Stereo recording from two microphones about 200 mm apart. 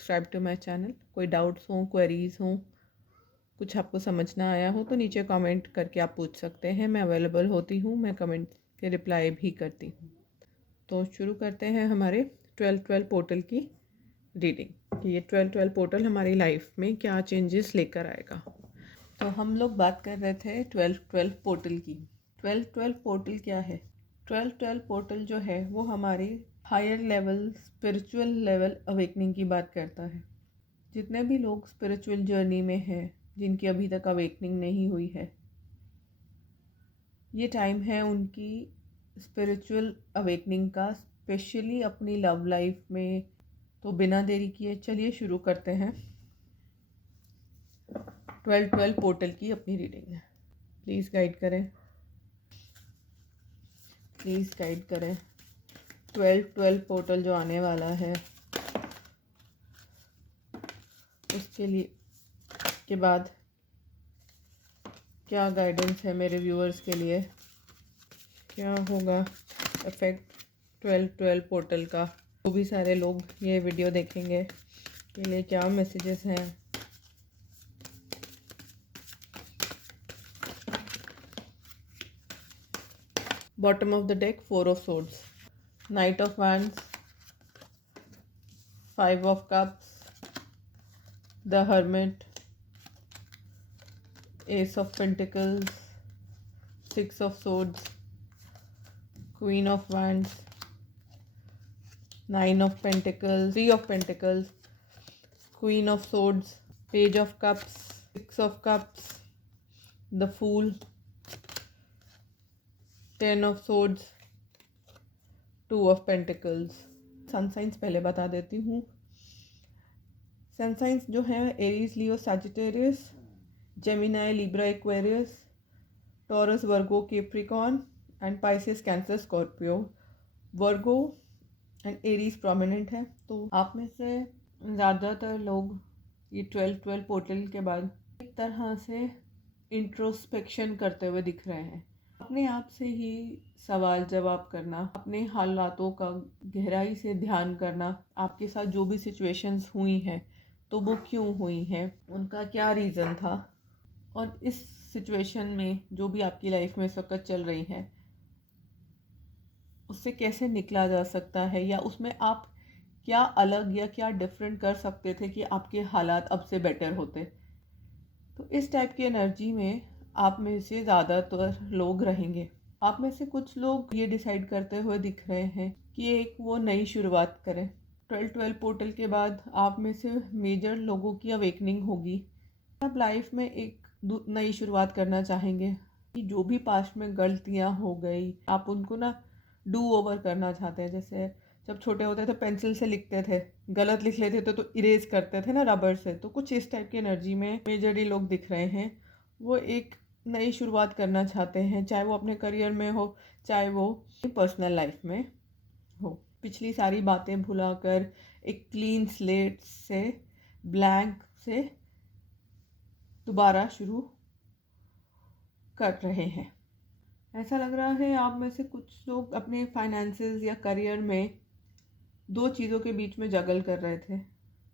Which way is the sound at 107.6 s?
45° left (ahead or behind).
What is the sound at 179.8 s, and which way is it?
Speech, 30° left (ahead or behind).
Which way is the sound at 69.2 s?
5° right (ahead or behind).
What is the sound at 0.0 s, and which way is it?
Speech, 50° left (ahead or behind).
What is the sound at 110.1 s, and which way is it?
Speech, 40° left (ahead or behind).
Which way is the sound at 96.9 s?
40° left (ahead or behind).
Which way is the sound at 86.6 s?
5° right (ahead or behind).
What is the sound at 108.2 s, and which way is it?
Speech, 40° left (ahead or behind).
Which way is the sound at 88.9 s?
40° left (ahead or behind).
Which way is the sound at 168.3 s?
30° left (ahead or behind).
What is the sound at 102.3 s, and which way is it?
Speech, 40° left (ahead or behind).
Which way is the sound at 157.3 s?
30° left (ahead or behind).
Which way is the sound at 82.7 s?
Centre (ahead or behind).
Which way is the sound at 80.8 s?
5° right (ahead or behind).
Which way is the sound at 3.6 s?
50° left (ahead or behind).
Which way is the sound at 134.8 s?
30° left (ahead or behind).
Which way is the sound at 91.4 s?
35° left (ahead or behind).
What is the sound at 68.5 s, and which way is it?
Speech, 50° left (ahead or behind).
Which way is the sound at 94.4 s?
35° left (ahead or behind).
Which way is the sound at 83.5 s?
50° left (ahead or behind).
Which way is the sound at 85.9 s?
35° left (ahead or behind).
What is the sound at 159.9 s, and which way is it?
Speech, 30° left (ahead or behind).